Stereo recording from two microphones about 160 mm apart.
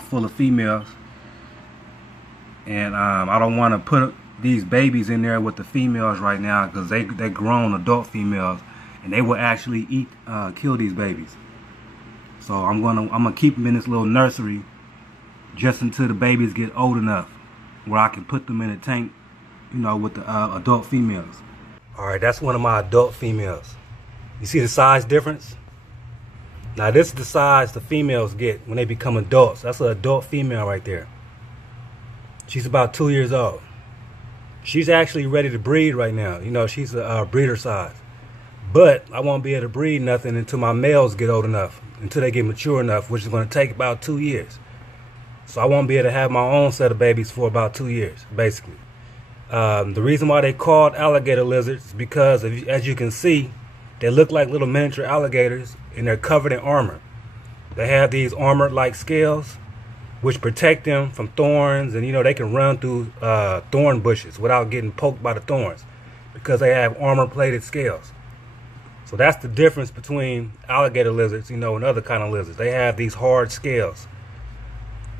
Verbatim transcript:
full of females, and um, I don't want to put these babies in there with the females right now because they they grown adult females, and they will actually eat uh, kill these babies. So I'm gonna I'm gonna keep them in this little nursery just until the babies get old enough where I can put them in a tank, you know, with the uh, adult females. All right, that's one of my adult females. You see the size difference? Now this is the size the females get when they become adults. That's an adult female right there. She's about two years old. She's actually ready to breed right now. You know, she's a uh, breeder size. But I won't be able to breed nothing until my males get old enough, until they get mature enough, which is going to take about two years. So I won't be able to have my own set of babies for about two years, basically. Um, the reason why they called alligator lizards is because, if, as you can see, they look like little miniature alligators, and they're covered in armor. They have these armored-like scales, which protect them from thorns, and you know they can run through uh, thorn bushes without getting poked by the thorns because they have armor-plated scales. So that's the difference between alligator lizards, you know, and other kind of lizards. They have these hard scales.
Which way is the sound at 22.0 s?
Centre (ahead or behind).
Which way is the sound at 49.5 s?
Centre (ahead or behind).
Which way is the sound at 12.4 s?
20° right (ahead or behind).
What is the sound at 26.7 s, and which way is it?
A man's voice, 5° right (ahead or behind).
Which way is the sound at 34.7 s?
10° right (ahead or behind).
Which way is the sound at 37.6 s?
5° right (ahead or behind).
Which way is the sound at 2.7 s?
5° left (ahead or behind).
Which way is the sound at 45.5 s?
5° right (ahead or behind).